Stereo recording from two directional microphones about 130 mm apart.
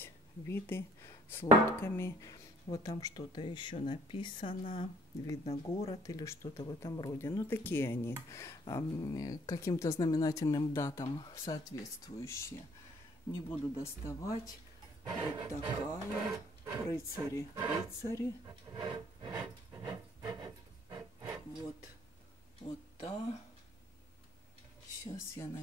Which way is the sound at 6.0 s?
25° left (ahead or behind).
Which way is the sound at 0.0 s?
15° left (ahead or behind).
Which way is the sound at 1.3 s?
20° left (ahead or behind).